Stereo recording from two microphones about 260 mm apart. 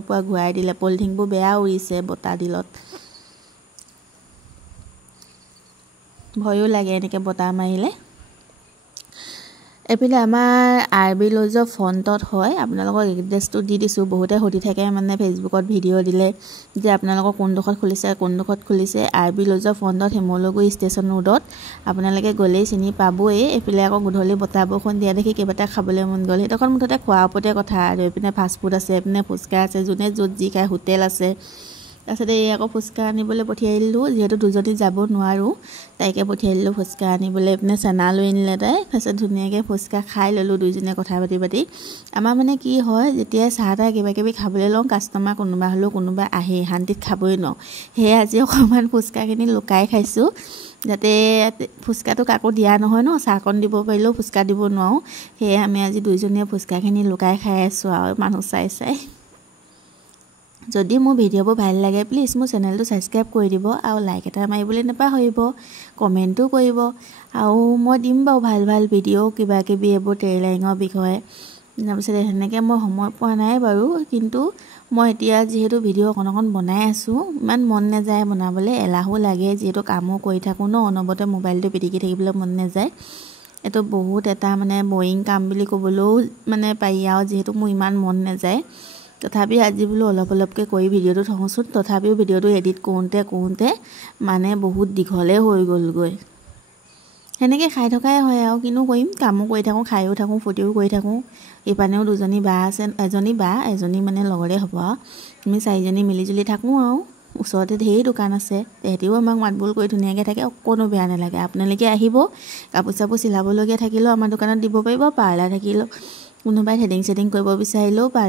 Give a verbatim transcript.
পুৱা ঘূৰাই দিলে পলিথিনবোৰ বেয়া উৰিছে বতাহ দিলত ভয়ো লাগে এনেকৈ বতাহ মাৰিলে এপিনে আমাৰ আৰবি লজৰ ফ্ৰণ্টত হয় আপোনালোকক এড্ৰেছটো দি দিছোঁ বহুতে সুধি থাকে মানে ফেচবুকত ভিডিঅ' দিলে যে আপোনালোকৰ কোনডোখৰত খুলিছে কোনডোখৰত খুলিছে আৰবি লজৰ ফ্ৰণ্টত শিমলুগুৰি ষ্টেচন ৰোডত আপোনালোকে গ'লেই চিনি পাবই এপিনে আকৌ গধূলি বতাহ বৰষুণ দিয়া দেখি কিবাটা খাবলৈ মন গ'ল সেইটোখন মুঠতে খোৱাৰ ওপৰতে কথা আৰু এপিনে ফাষ্ট ফুড আছে এপিনে ফুচকা আছে যোনে য'ত যি খায় হোটেল আছে তাৰপিছতে এই আকৌ ফুচকা আনিবলৈ পঠিয়াই দিলোঁ যিহেতু দুজনী যাব নোৱাৰোঁ তাইকে পঠিয়াই দিলোঁ ফুচকা আনিবলৈ এপিনে চেনা লৈ আনিলে তাই তাৰপিছত ধুনীয়াকৈ ফুচকা খাই ল'লোঁ দুইজনীয়ে কথা পাতি পাতি আমাৰ মানে কি হয় যেতিয়া চাহ তাহ কিবা কিবি খাবলৈ লওঁ কাষ্টমাৰ কোনোবা হ'লেও কোনোবা আহে শান্তিত খাবই ন সেয়ে আজি অকণমান ফুচকাখিনি লুকাই খাইছোঁ যাতে ফুচকাটো কাকো দিয়া নহয় ন চাহকণ দিব পাৰিলেও ফুচকা দিব নোৱাৰোঁ সেয়ে আমি আজি দুইজনীয়ে ফুচকাখিনি লুকাই খাই আছোঁ আৰু মানুহ চাই চাই যদি মোৰ ভিডিঅ'বোৰ ভাল লাগে প্লিজ মোৰ চেনেলটো সাবস্ক্ৰাইব কৰি দিব আৰু লাইক এটা মাৰিবলৈ নাপাহৰিব কমেণ্টও কৰিব আৰু মই দিম বাৰু ভাল ভাল ভিডিঅ' কিবা কিবি এইবোৰ টেইলাৰিঙৰ বিষয়ে তাৰপিছত সেনেকৈ মই সময় পোৱা নাই বাৰু কিন্তু মই এতিয়া যিহেতু ভিডিঅ' অকণ অকণ বনাই আছোঁ ইমান মন নাযায় বনাবলৈ এলাহো লাগে যিহেতু কামো কৰি থাকোঁ ন অনবৰতে মোবাইলটো পিটিকি থাকিবলৈ মন নাযায় এইটো বহুত এটা মানে বৰিং কাম বুলি ক'বলৈও মানে পাৰি আৰু যিহেতু মোৰ ইমান মন নাযায় তথাপি আজি বোলো অলপ অলপকৈ কৰি ভিডিঅ'টো থওঁচোন তথাপিও ভিডিঅ'টো এডিট কৰোঁতে কৰোঁতে মানে বহুত দীঘলে হৈ গ'লগৈ সেনেকৈ খাই থকাই হয় আৰু কিনো কৰিম কামো কৰি থাকোঁ খায়ো থাকোঁ ফূৰ্তিও কৰি থাকোঁ ইপানেও দুজনী বা আছে এজনী বা এজনী মানে লগৰে হ'ব আৰু আমি চাৰিজনী মিলিজুলি থাকোঁ আৰু ওচৰতে ঢেৰ দোকান আছে তেহেঁতিও আমাক মাতবোল কৰি ধুনীয়াকৈ থাকে অকণো বেয়া নালাগে আপোনালোকে আহিব কাপোৰ চাপোৰ চিলাবলগীয়া থাকিলেও আমাৰ দোকানত দিব পাৰিব পাৰ্লাৰ থাকিলেও কোনোবাই থ্ৰেডিং চেডিং কৰিব বিচাৰিলেও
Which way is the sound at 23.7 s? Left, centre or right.
Right.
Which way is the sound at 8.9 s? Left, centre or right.
Centre.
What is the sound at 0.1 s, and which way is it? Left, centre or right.
Speech, right.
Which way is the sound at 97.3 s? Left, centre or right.
Right.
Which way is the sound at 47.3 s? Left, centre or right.
Right.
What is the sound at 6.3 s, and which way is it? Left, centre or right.
Speech, right.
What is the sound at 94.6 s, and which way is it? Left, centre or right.
Speech, right.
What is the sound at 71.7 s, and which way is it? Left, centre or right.
Speech, right.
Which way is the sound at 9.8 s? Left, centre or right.
Centre.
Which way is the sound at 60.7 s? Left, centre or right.
Right.